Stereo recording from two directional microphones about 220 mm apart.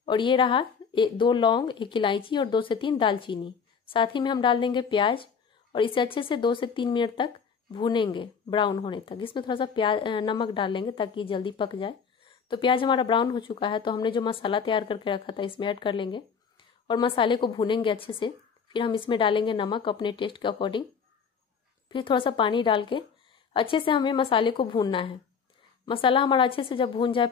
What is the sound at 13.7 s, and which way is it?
Speech, 20° left (ahead or behind).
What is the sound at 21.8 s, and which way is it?
Speech, 20° left (ahead or behind).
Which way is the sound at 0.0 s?
20° left (ahead or behind).